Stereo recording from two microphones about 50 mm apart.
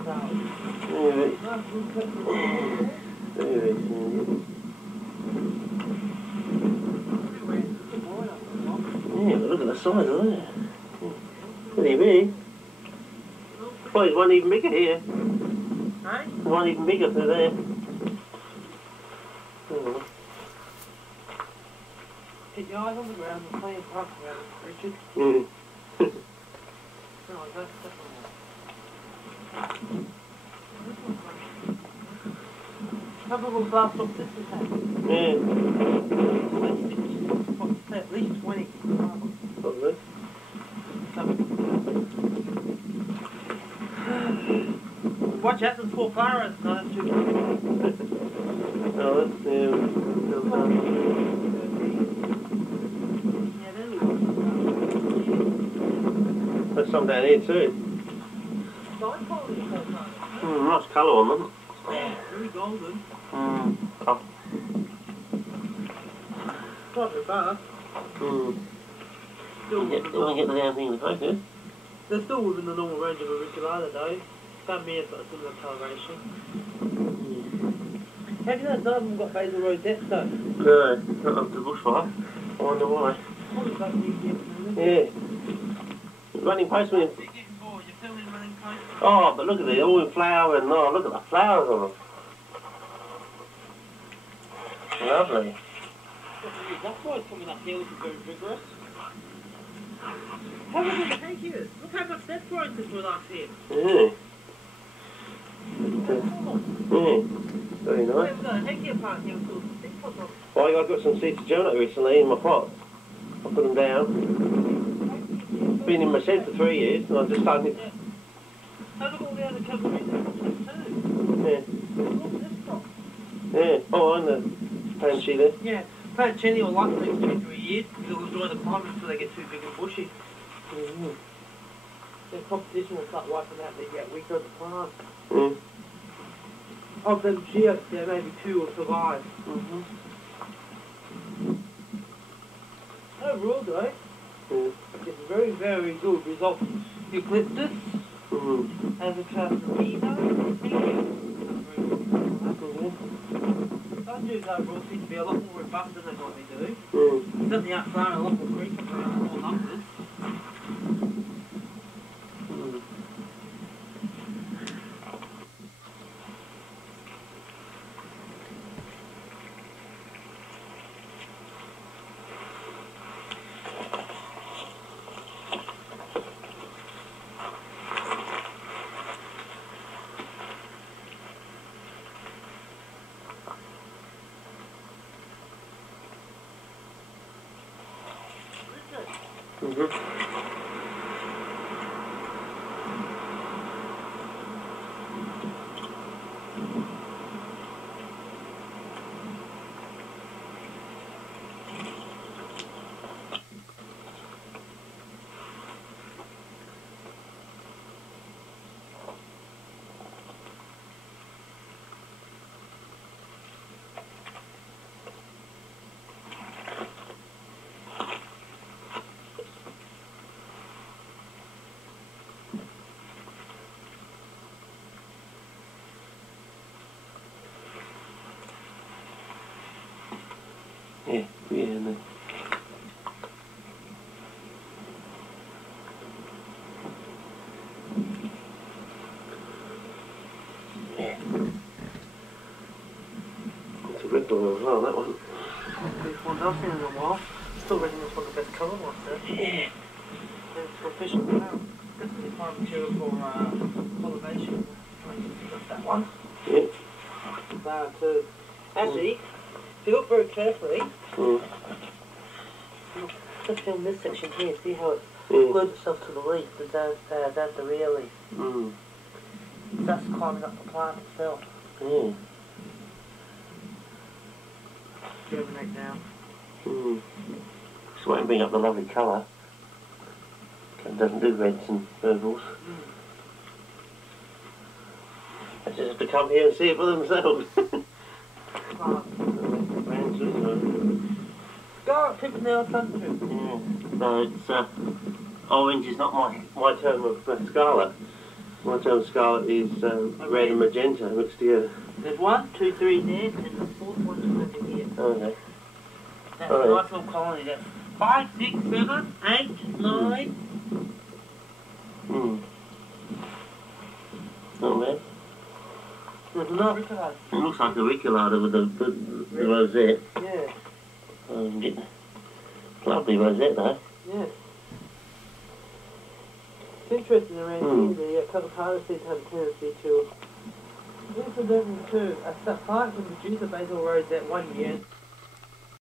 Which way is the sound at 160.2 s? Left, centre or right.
Centre.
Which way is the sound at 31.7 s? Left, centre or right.
Centre.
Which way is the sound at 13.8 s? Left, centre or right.
Centre.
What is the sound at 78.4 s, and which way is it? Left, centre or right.
A man's voice, centre.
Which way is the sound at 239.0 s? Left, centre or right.
Centre.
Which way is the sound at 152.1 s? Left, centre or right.
Centre.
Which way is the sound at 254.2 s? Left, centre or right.
Centre.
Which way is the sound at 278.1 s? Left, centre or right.
Centre.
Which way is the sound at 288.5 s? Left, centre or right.
Centre.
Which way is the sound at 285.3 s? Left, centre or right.
Centre.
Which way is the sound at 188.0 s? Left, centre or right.
Centre.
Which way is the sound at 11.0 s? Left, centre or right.
Centre.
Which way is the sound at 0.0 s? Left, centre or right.
Centre.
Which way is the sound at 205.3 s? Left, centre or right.
Centre.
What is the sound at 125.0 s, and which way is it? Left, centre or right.
Speech, centre.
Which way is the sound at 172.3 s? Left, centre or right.
Centre.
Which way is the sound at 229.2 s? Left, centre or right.
Centre.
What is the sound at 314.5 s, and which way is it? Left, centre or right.
Speech, centre.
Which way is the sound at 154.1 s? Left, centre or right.
Centre.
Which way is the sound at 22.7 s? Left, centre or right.
Centre.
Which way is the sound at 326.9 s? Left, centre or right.
Centre.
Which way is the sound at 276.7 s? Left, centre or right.
Right.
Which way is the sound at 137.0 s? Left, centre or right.
Centre.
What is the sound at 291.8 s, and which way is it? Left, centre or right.
A man's voice, centre.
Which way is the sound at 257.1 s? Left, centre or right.
Centre.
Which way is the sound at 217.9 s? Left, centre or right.
Centre.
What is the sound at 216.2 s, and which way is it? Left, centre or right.
Sewing machine, centre.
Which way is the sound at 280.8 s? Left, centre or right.
Centre.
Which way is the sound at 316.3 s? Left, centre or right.
Centre.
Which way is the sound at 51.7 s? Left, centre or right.
Centre.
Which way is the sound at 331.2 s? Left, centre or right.
Centre.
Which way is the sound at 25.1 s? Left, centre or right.
Centre.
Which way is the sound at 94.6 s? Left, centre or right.
Centre.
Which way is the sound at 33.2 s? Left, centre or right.
Centre.